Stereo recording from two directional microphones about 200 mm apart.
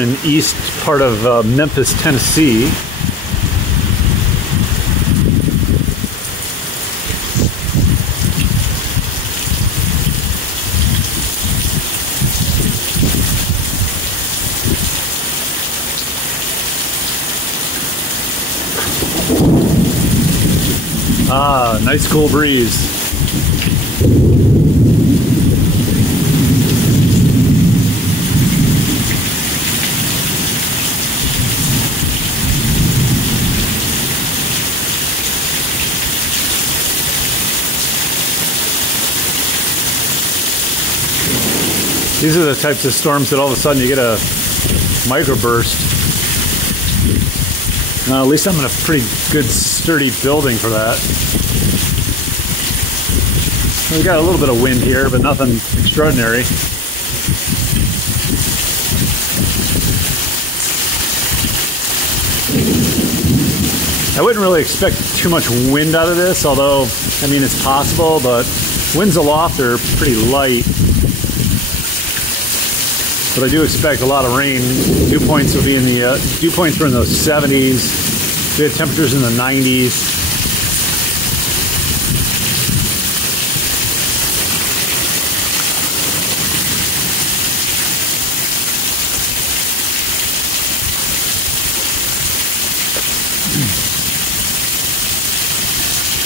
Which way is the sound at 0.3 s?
10° left (ahead or behind).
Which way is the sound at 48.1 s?
20° left (ahead or behind).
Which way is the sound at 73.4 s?
15° left (ahead or behind).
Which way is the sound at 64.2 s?
15° left (ahead or behind).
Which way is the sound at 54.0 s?
15° left (ahead or behind).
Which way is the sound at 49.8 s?
20° left (ahead or behind).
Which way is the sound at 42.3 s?
15° left (ahead or behind).